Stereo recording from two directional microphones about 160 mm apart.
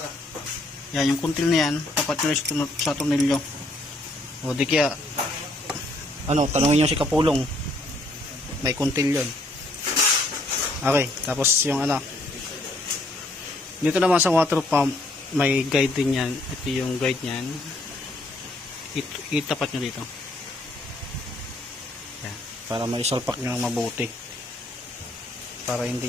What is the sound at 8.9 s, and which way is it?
Speech, 20° right (ahead or behind).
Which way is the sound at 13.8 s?
5° right (ahead or behind).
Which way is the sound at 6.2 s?
45° right (ahead or behind).